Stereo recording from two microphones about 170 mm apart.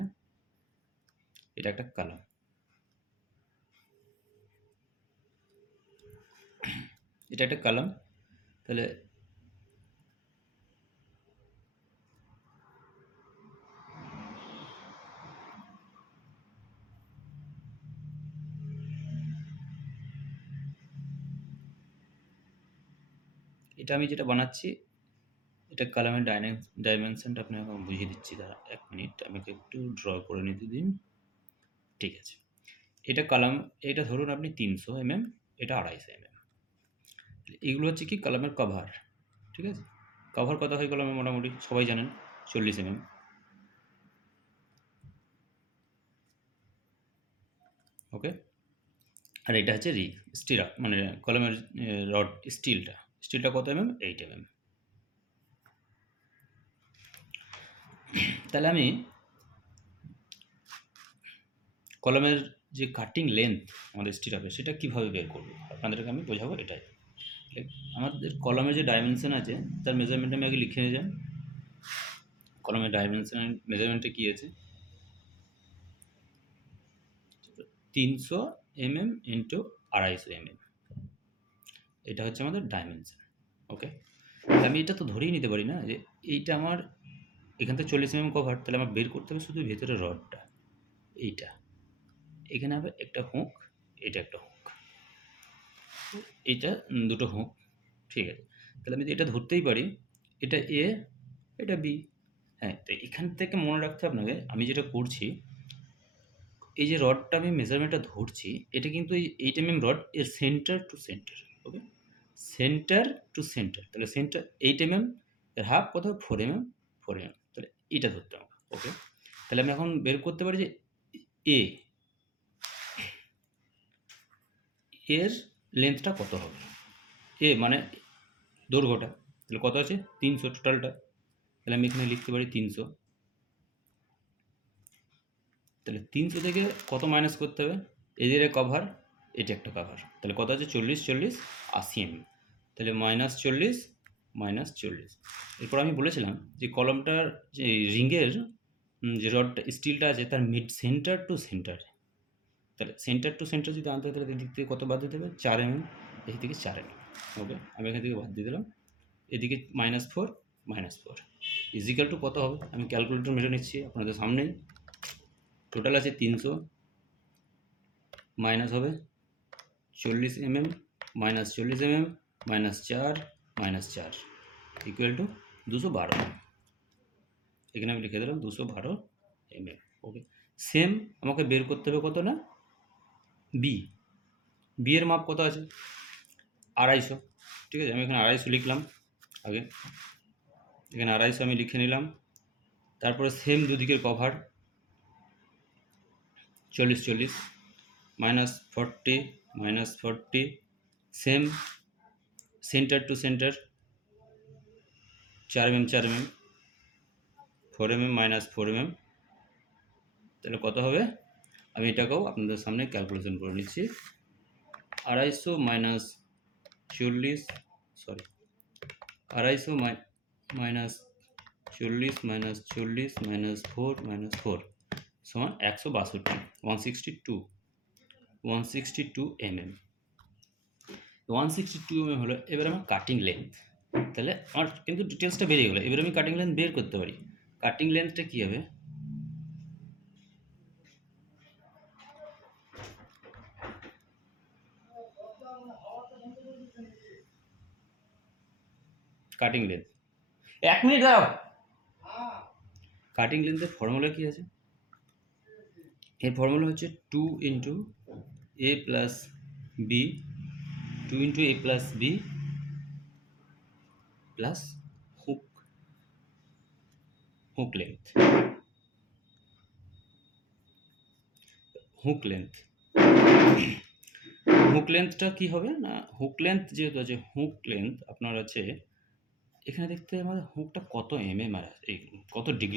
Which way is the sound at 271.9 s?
50° right (ahead or behind).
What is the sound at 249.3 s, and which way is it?
Speech, 50° right (ahead or behind).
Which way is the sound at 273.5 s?
50° right (ahead or behind).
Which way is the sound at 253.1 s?
55° right (ahead or behind).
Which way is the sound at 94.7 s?
55° right (ahead or behind).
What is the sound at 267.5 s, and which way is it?
Speech, 50° right (ahead or behind).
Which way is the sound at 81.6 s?
50° right (ahead or behind).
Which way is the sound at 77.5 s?
50° right (ahead or behind).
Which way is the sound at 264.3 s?
60° right (ahead or behind).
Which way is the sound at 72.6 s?
45° right (ahead or behind).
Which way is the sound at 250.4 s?
40° right (ahead or behind).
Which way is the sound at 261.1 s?
50° right (ahead or behind).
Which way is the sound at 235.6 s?
50° right (ahead or behind).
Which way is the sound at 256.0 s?
55° right (ahead or behind).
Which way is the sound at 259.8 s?
55° right (ahead or behind).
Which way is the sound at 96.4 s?
45° right (ahead or behind).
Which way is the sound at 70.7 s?
50° right (ahead or behind).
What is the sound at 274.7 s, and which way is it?
Speech, 50° right (ahead or behind).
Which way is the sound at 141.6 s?
50° right (ahead or behind).